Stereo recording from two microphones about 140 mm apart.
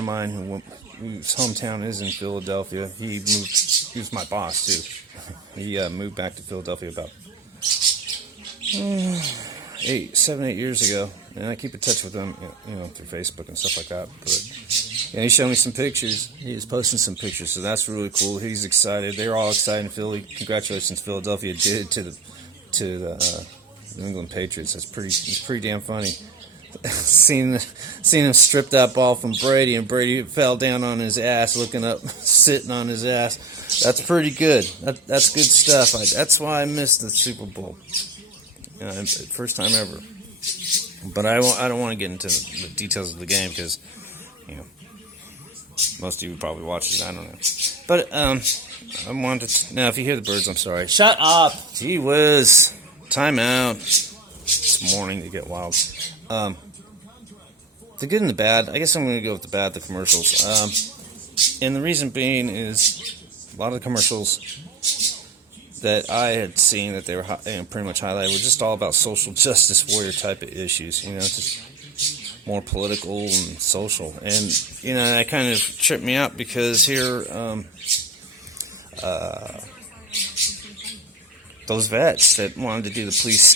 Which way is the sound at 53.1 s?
5° right (ahead or behind).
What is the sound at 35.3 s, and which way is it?
Speech, 35° right (ahead or behind).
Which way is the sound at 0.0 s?
25° right (ahead or behind).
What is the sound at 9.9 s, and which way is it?
Speech, 25° right (ahead or behind).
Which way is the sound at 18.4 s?
20° right (ahead or behind).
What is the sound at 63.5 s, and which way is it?
Speech, 20° right (ahead or behind).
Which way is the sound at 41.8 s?
10° right (ahead or behind).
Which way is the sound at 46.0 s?
15° right (ahead or behind).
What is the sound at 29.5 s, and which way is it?
Speech, 25° right (ahead or behind).